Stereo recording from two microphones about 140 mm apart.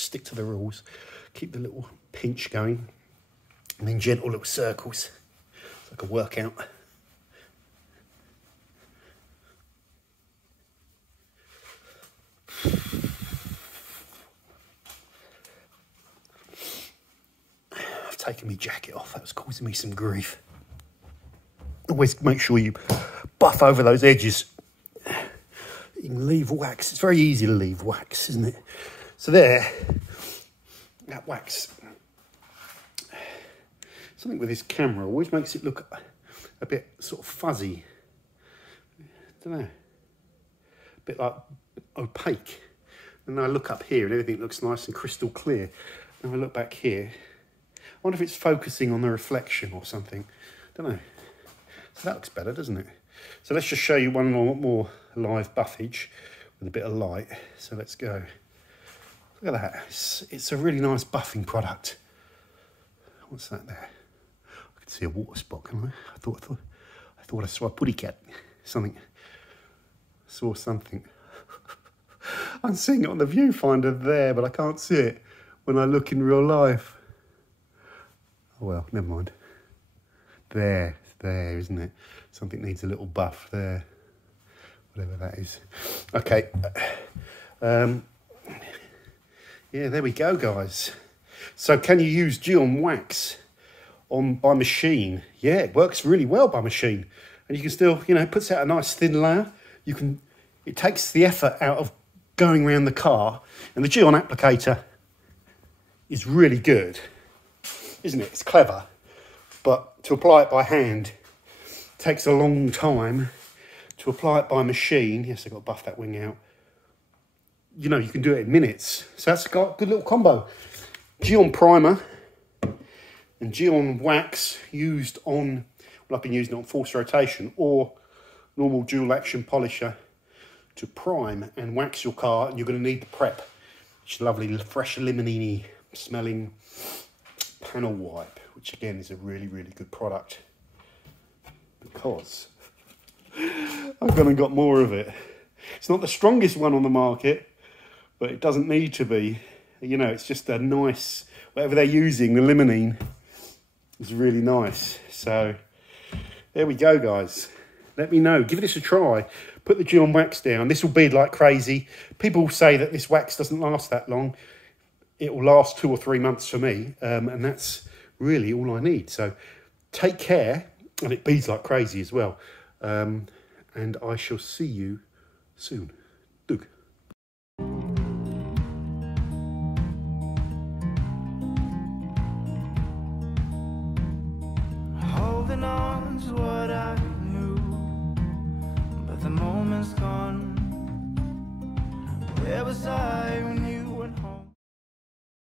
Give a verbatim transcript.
stick to the rules, keep the little pinch going, and then gentle little circles. It's like a workout. I've taken my jacket off, that was causing me some grief. Always make sure you buff over those edges. You can leave wax. It's very easy to leave wax, isn't it? So there, that wax. Something with this camera always makes it look a bit sort of fuzzy. I don't know. A bit like opaque. And I look up here and everything looks nice and crystal clear. And I look back here. I wonder if it's focusing on the reflection or something. I don't know. So that looks better, doesn't it? So let's just show you one more, more live buffage with a bit of light. So let's go. Look at that. It's, it's a really nice buffing product. What's that there? I can see a water spot, can't I? I thought I thought I thought I saw a putty cat. Something. I saw something. I'm seeing it on the viewfinder there, but I can't see it when I look in real life. Oh well, never mind. There. There, isn't it? Something needs a little buff there, whatever that is. Okay, um, yeah, there we go, guys. So can you use Geon wax on by machine? Yeah, it works really well by machine, and you can still, you know, it puts out a nice thin layer. You can, it takes the effort out of going around the car, and the Geon applicator is really good, isn't it? It's clever. But to apply it by hand takes a long time. To apply it by machine, yes, I've got to buff that wing out. You know, you can do it in minutes. So that's got a good little combo. Geon primer and Geon wax used on, well, I've been using it on forced rotation or normal dual action polisher to prime and wax your car, and you're going to need the prep, which is lovely, fresh lemony smelling panel wipe, which again is a really, really good product because I've gone and got more of it. It's not the strongest one on the market, but it doesn't need to be. You know, it's just a nice, whatever they're using, the limonene is really nice. So there we go, guys. Let me know. Give this a try. Put the Geon wax down. This will bead like crazy. People say that this wax doesn't last that long. It will last two or three months for me, um, and that's really all I need. So take care, and it beads like crazy as well. Um, and I shall see you soon. Doeg. Holding on to what I knew, but the moment's gone. Where was I when you went home?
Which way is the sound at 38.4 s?
5° right (ahead or behind).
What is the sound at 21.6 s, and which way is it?
Music, centre (ahead or behind).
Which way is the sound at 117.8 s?
5° right (ahead or behind).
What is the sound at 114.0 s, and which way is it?
Speech, 5° right (ahead or behind).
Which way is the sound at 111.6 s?
15° right (ahead or behind).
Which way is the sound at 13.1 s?
Centre (ahead or behind).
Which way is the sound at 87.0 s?
15° left (ahead or behind).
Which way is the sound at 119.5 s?
25° left (ahead or behind).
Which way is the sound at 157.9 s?
15° right (ahead or behind).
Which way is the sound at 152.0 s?
5° left (ahead or behind).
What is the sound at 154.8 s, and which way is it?
Speech, 5° left (ahead or behind).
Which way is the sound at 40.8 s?
5° right (ahead or behind).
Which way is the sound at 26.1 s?
15° right (ahead or behind).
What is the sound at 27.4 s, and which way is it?
Speech, 20° right (ahead or behind).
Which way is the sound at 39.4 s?
5° right (ahead or behind).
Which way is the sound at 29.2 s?
25° left (ahead or behind).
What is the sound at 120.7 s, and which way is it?
Speech, 10° left (ahead or behind).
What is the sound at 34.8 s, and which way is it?
Speech, 15° right (ahead or behind).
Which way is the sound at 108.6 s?
Centre (ahead or behind).